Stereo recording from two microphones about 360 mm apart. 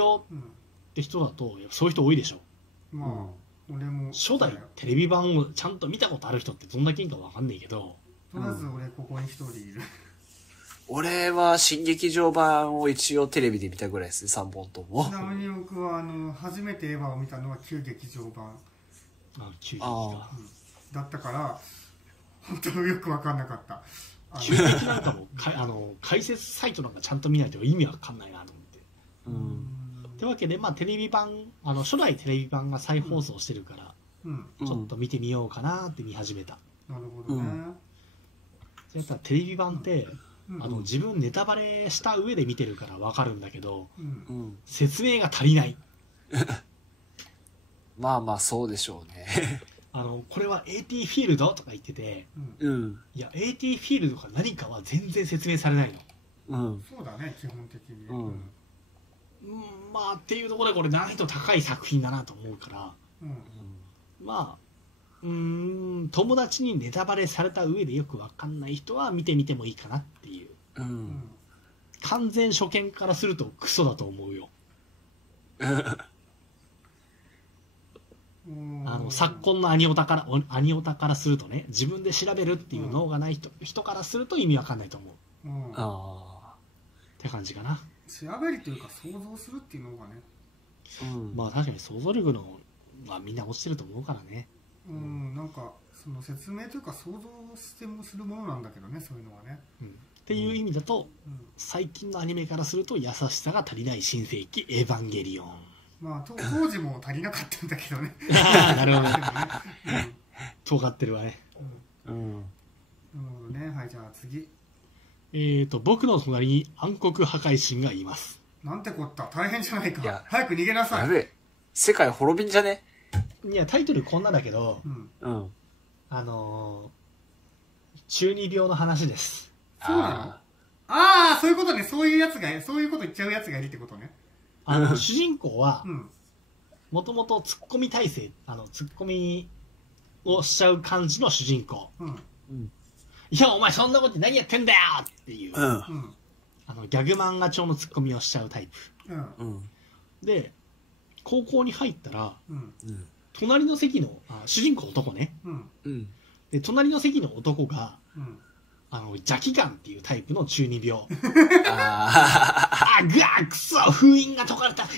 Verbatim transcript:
って人だとそういう人多いでしょ。まあ、うん、俺も初代テレビ版をちゃんと見たことある人ってどんだけいいか分かんないけど、まず俺ここに一人いる。俺は新劇場版を一応テレビで見たぐらいですね、さんぼんとも。ちなみに僕はあの初めてエヴァを見たのは旧劇場版あ旧劇か、うん、だったから本当によく分かんなかった。旧劇なんかもかあの解説サイトなんかちゃんと見ないと意味わかんないなと思って。うんってわけで、まあ、テレビ版あの初代テレビ版が再放送してるから、うんうん、ちょっと見てみようかなって見始めた。なるほどね。そういったテレビ版って、うん、あの自分ネタバレした上で見てるから分かるんだけど、うん、説明が足りない。まあまあそうでしょうね。あのこれは エーティー フィールドとか言ってて、うん、いや エーティー フィールドが何かは全然説明されないの。うん、そうだね基本的に。うん、うん、まあっていうところでこれ難易度高い作品だなと思うから、うんうん、まあうーん友達にネタバレされた上でよく分かんない人は見てみてもいいかなっていう。うん、完全初見からするとクソだと思うよ。あの昨今のアニオタからアニオタからするとね、自分で調べるっていう脳がない 人,、うん、人からすると意味わかんないと思う、うん、あって感じかな。調べるというか想像するっていうのがね、うん、まあ確かに想像力のはみんな落ちてると思うからね。うん、なんかその説明というか想像してもするものなんだけどね、そういうのはね、うん、っていう意味だと、うん、最近のアニメからすると優しさが足りない新世紀エヴァンゲリオン。まあ当時も足りなかったんだけどね。なるほどね。尖ってるわね。うん。うん、なるほどね。はい、じゃあ次。えーと僕の隣に暗黒破壊神がいます。なんてこった、大変じゃないか。い早く逃げなさい。やべえ、世界滅びんじゃね。いやタイトルこんなだけど、うん、あのー、中二病の話です。そうなの？ああ、そういうことね。そういうやつがそういうこと言っちゃうやつがいるってことね。あの主人公はもともとツッコミ体制、あのツッコミをしちゃう感じの主人公、うん、いやお前そんなこと何やってんだよっていう、うん、あのギャグ漫画調のツッコミをしちゃうタイプ、うん、で高校に入ったら、うん、隣の席のあ主人公男ね、うん、で隣の席の男が、うん、あの邪気眼っていうタイプの中二病。ああ、ぐわくそ封印が解かれた、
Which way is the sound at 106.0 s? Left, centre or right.
Centre.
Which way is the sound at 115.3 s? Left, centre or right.
Centre.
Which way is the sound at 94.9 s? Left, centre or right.
Centre.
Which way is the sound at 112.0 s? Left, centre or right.
Centre.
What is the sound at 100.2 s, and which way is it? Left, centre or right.
Speech, centre.